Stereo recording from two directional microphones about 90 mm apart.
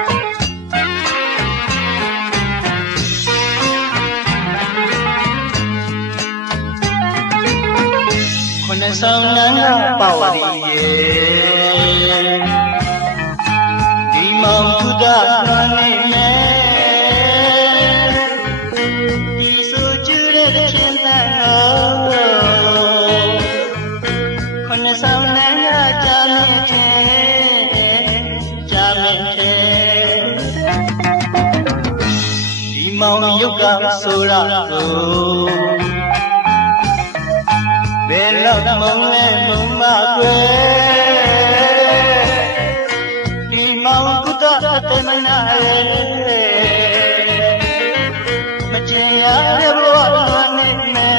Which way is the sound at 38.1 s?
35° left (ahead or behind).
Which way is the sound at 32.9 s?
35° left (ahead or behind).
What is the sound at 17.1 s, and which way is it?
Music, 45° left (ahead or behind).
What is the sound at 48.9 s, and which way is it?
Music, 40° left (ahead or behind).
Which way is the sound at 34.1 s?
40° left (ahead or behind).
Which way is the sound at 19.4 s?
40° left (ahead or behind).